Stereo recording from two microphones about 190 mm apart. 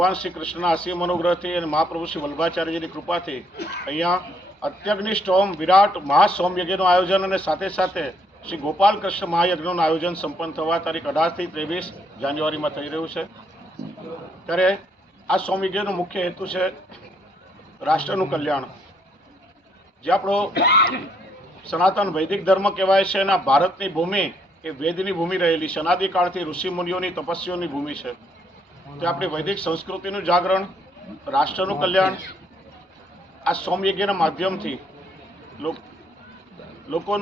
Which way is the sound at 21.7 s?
5° left (ahead or behind).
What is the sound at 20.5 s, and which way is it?
Speech, 60° left (ahead or behind).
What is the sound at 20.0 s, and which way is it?
A man's voice, 5° left (ahead or behind).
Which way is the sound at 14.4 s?
5° left (ahead or behind).